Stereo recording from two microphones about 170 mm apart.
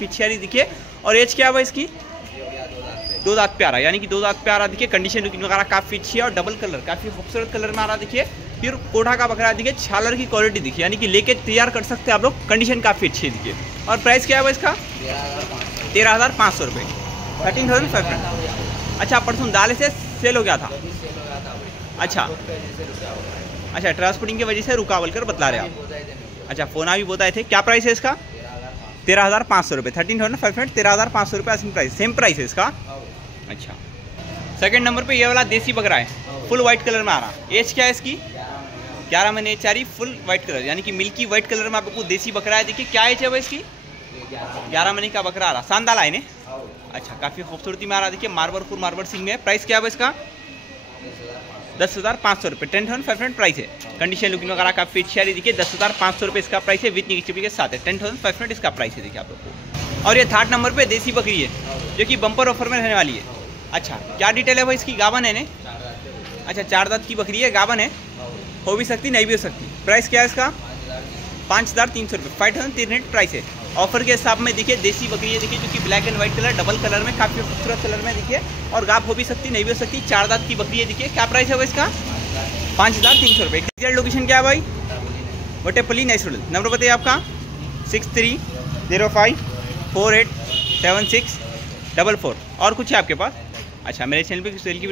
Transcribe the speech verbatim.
पिछियारी दिखे और एज क्या हुआ इसकी दो दांत पे आ रहा है, यानी कि दो दांत पे आ रहा देखिए। कंडीशन वगैरह काफी अच्छी है और डबल कलर काफी खूबसूरत कलर में आ रहा देखिए। फिर कोढ़ा का बकरा देखिए, छालर की क्वालिटी दिखिए, यानी कि लेके तैयार कर सकते हैं आप लोग। कंडीशन काफी अच्छी है देखिए। और प्राइस क्या है इसका तेरह हज़ार पाँच सौ रुपये थर्टीन थाउजेंड फाइव हंड्रेड। अच्छा परसों दाले से सेल हो गया था। अच्छा अच्छा ट्रांसपोर्टिंग की वजह से रुका बोल कर बतला रहे आप। अच्छा फोन भी बताए थे। क्या प्राइस है इसका तेरह हज़ार पाँच सौ रुपये थर्टीन थाउजेंड फाइव हंड्रेड तेरह हज़ार पाँच सौ रुपये आसिम प्राइस, सेम प्राइस है इसका। अच्छा सेकंड नंबर पे ये वाला देसी बकरा है, फुल व्हाइट कलर में आ रहा। एज क्या है इसकी ग्यारह महीने एच आ रही, फुल व्हाइट कलर यानी कि मिल्की व्हाइट कलर में आपको देसी बकरा है। देखिए क्या एज है वो इसकी ग्यारह महीने का बकरा आ रहा, शानदार है ने। अच्छा काफी खूबसूरती में आ रहा देखिए, मार्बर फुल मार्बर सिंह में। प्राइस क्या है इसका दस हज़ार पाँच सौ रुपये ten thousand five hundred price है। कंडीशन लुकिंग वगैरह काफी अच्छी आ रही देखिए। दस हज़ार पाँच सौ रुपये इसका प्राइस है, विथ निगेटिव के साथ है। टेन थाउजेंड फाइव हंड्रेड इसका प्राइस है देखिए आप लोग को। और ये थर्ड नंबर पे देसी बकरी है जो कि बम्पर ऑफर में रहने वाली है। अच्छा क्या डिटेल है भाई इसकी, गावन है ने। अच्छा चार दांत की बकरी है, गावन है, हो भी सकती नहीं भी हो सकती। प्राइस क्या है इसका पाँच हज़ार तीन सौ रुपये फाइव थाउजेंड तीन हंड्रेड प्राइस है। ऑफर के हिसाब में देखिए देसी बकरी है देखिए, जो कि black and white colour double colour में काफी खूबसूरत कलर में देखिए। और गाप हो भी सकती नहीं भी हो सकती, चार दांत की बकरी है देखिए। क्या प्राइस है वो इसका पाँच हज़ार तीन सौ रुपये। लोकेशन क्या है भाई वटेपल्ली नेचुरल। नंबर बताइए आपका six three zero five four eight seven six double four. और कुछ है आपके पास? अच्छा मेरे चैनल पे सेल की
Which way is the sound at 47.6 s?
5° left (ahead or behind).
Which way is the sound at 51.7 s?
5° left (ahead or behind).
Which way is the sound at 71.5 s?
10° left (ahead or behind).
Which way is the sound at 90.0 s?
15° left (ahead or behind).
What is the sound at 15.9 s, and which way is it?
Speech, 10° left (ahead or behind).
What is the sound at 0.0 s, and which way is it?
Speech, 10° left (ahead or behind).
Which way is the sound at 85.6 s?
10° left (ahead or behind).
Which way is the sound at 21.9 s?
5° left (ahead or behind).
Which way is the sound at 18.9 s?
5° left (ahead or behind).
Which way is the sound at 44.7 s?
5° left (ahead or behind).